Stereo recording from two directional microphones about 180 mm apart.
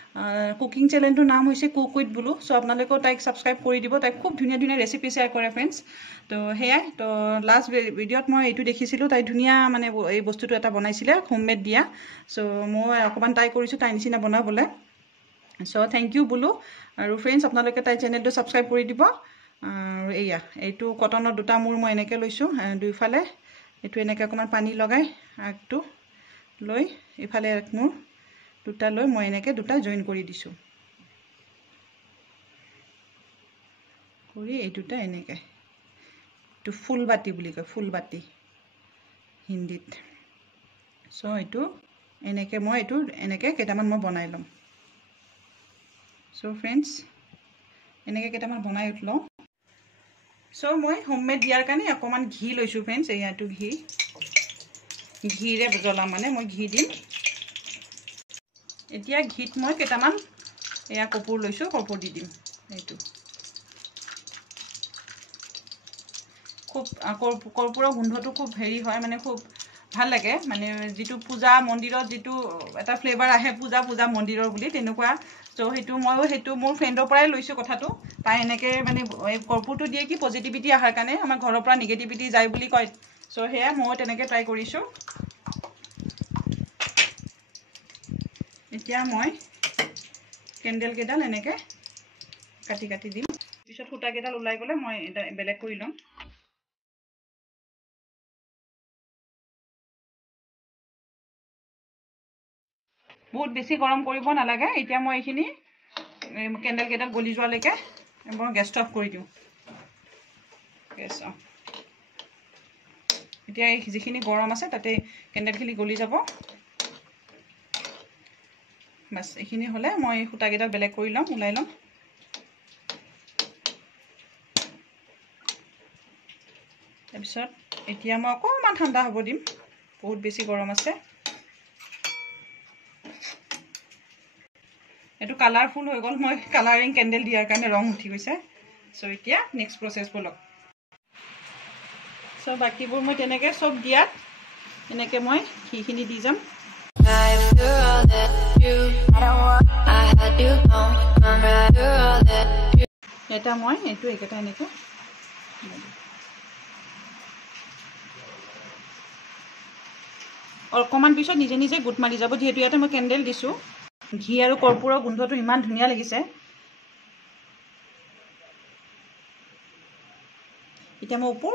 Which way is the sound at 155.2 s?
Centre (ahead or behind).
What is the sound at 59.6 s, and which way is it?
A woman's voice, 60° right (ahead or behind).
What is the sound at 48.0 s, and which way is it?
Speech, 70° right (ahead or behind).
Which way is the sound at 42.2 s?
90° right.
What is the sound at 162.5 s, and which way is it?
A woman's voice, 35° left (ahead or behind).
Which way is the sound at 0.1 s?
70° right (ahead or behind).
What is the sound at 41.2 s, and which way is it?
Speech, 80° right.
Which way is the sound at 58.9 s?
70° right (ahead or behind).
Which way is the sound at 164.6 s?
20° left (ahead or behind).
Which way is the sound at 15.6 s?
90° right.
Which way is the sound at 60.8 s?
80° right.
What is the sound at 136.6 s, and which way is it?
A woman's voice, 60° right (ahead or behind).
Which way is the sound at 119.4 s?
75° right (ahead or behind).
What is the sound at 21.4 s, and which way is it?
Speech, 90° right.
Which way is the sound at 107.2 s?
60° right (ahead or behind).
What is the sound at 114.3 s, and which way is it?
Speech, 60° right (ahead or behind).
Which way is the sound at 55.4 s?
60° right (ahead or behind).